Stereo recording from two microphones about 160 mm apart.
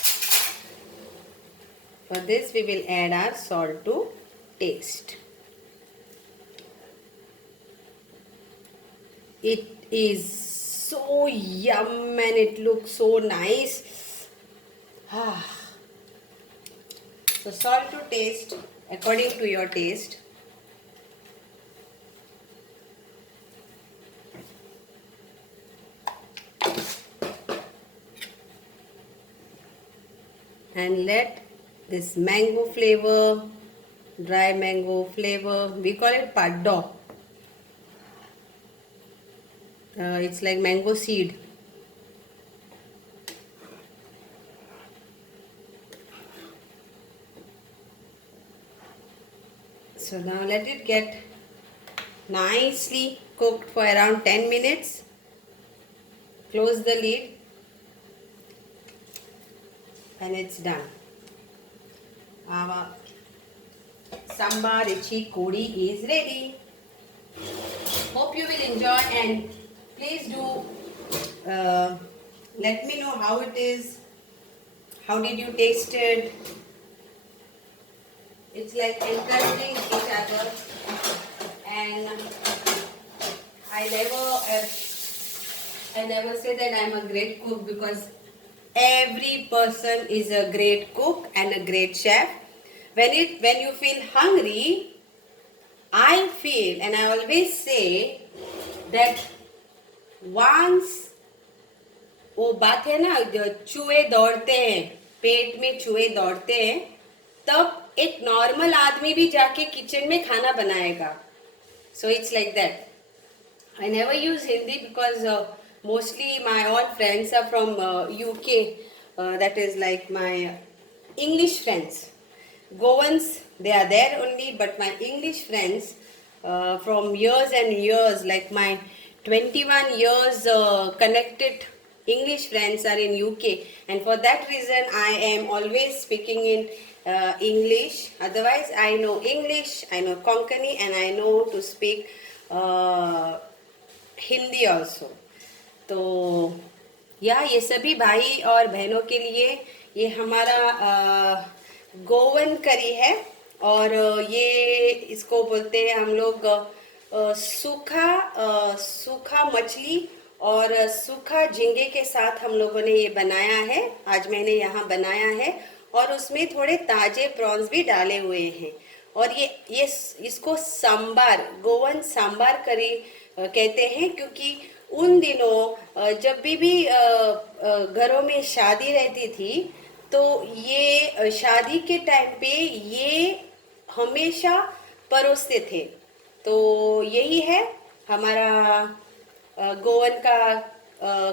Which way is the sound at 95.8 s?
50° left (ahead or behind).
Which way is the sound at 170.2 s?
60° left (ahead or behind).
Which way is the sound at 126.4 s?
50° left (ahead or behind).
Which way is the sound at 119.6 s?
85° left.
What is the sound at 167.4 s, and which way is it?
A woman's voice, 55° left (ahead or behind).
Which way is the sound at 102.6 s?
45° left (ahead or behind).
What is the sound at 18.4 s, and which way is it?
Speech, 35° left (ahead or behind).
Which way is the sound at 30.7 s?
55° left (ahead or behind).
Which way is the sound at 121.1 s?
35° left (ahead or behind).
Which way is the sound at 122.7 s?
45° left (ahead or behind).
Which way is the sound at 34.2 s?
60° left (ahead or behind).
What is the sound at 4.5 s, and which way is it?
Speech, 60° left (ahead or behind).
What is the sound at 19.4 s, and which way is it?
A woman's voice, 65° left (ahead or behind).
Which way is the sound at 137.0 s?
55° left (ahead or behind).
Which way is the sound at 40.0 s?
60° left (ahead or behind).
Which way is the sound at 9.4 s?
55° left (ahead or behind).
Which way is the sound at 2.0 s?
60° left (ahead or behind).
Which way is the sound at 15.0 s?
55° left (ahead or behind).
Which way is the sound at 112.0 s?
50° left (ahead or behind).